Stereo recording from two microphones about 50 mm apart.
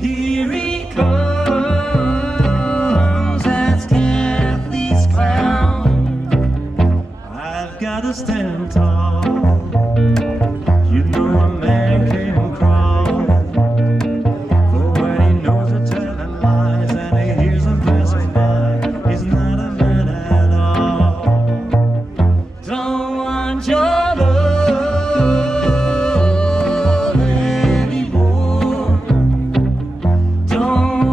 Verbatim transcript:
Here he comes, that's Kathleen's clown. I've got to stand tall, you know a man can crawl. For when he knows they're telling lies and he hears them passing by, he's not a man at all. Don't want your love anymore. Don't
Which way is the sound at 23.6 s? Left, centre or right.
Centre.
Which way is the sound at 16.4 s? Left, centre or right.
Centre.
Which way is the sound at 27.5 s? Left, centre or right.
Centre.